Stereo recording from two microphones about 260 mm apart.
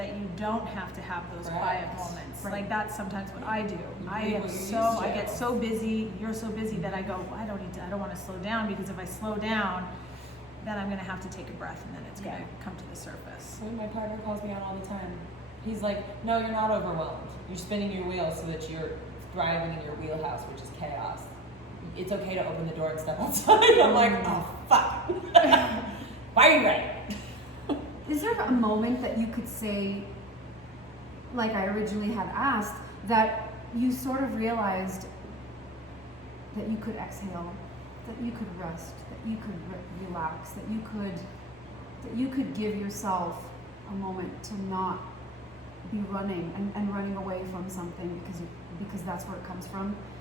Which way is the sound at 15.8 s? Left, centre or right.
Right.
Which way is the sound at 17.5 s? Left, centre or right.
Right.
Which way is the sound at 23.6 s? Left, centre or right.
Right.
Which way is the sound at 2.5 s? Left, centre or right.
Centre.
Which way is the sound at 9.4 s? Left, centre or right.
Centre.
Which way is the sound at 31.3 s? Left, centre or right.
Centre.